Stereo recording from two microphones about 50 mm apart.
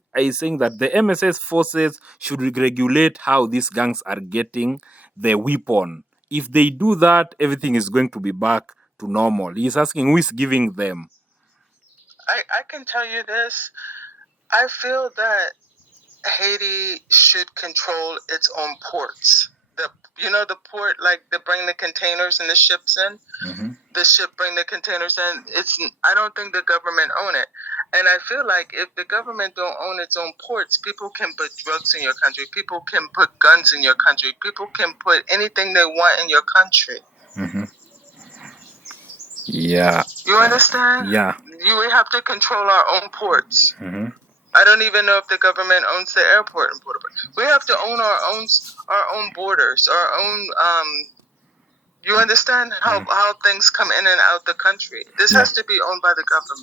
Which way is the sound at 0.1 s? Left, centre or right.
Centre.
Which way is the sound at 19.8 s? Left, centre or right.
Right.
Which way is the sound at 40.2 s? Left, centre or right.
Right.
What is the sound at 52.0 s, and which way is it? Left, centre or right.
A man's voice, right.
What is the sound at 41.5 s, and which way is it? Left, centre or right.
A man's voice, right.